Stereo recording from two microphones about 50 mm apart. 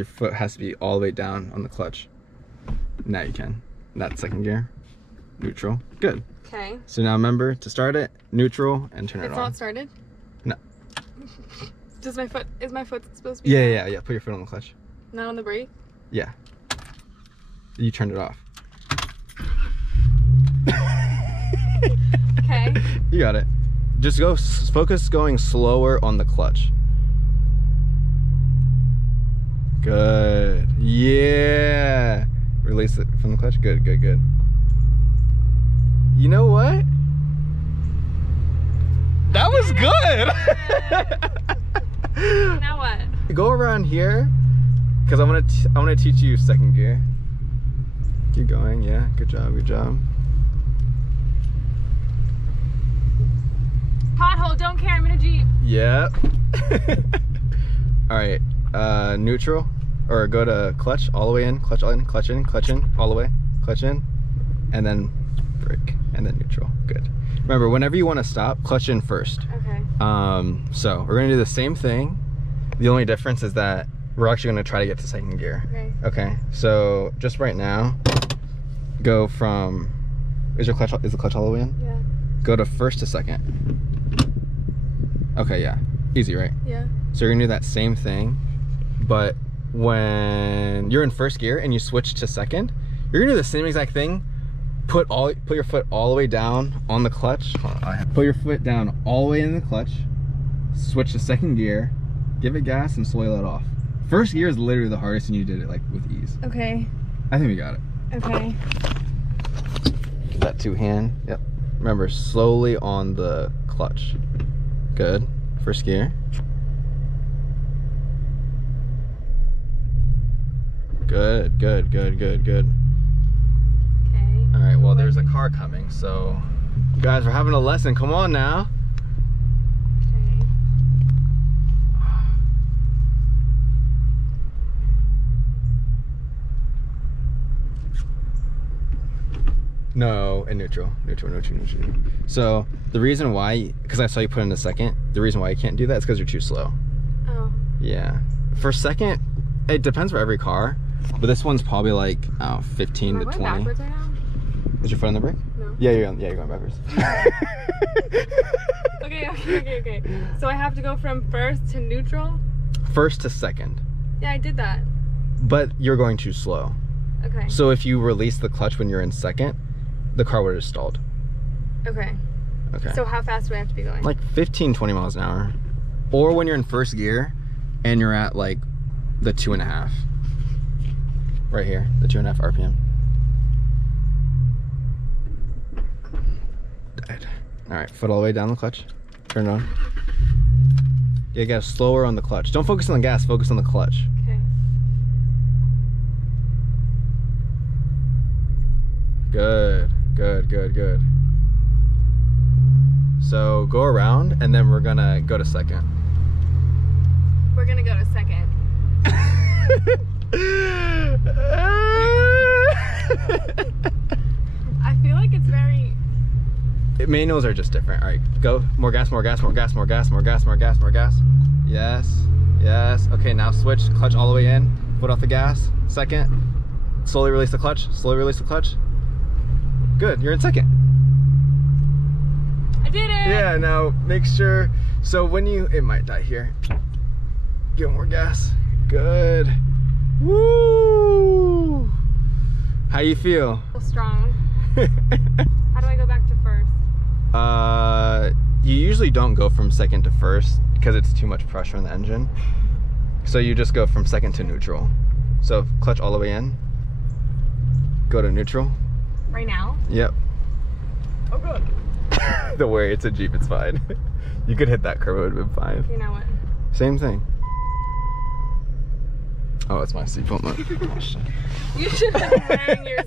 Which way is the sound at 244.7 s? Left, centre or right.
Left.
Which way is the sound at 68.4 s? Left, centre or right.
Left.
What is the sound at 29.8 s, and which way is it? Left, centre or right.
Speech, left.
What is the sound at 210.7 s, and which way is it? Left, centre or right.
Baby cry, centre.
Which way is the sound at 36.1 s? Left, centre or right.
Left.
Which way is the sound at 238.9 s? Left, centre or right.
Left.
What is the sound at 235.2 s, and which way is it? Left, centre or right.
Speech, left.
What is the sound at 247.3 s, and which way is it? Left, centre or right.
Speech, left.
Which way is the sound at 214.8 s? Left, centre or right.
Centre.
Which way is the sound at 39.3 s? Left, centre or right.
Centre.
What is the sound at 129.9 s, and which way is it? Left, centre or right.
Vehicle, centre.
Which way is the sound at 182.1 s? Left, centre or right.
Left.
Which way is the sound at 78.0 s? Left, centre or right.
Centre.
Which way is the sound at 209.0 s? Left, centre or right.
Left.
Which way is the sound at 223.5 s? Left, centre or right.
Left.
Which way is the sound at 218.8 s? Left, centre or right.
Left.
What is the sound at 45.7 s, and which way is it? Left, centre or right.
Speech, left.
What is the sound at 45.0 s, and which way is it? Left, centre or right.
Speech, left.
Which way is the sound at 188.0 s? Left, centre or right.
Left.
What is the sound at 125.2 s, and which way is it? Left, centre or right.
Speech, centre.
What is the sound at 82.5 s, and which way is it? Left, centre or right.
Speech, left.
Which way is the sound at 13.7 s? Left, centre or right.
Centre.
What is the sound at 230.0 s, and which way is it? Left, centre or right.
Speech, left.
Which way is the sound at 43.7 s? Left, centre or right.
Left.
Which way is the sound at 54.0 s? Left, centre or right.
Centre.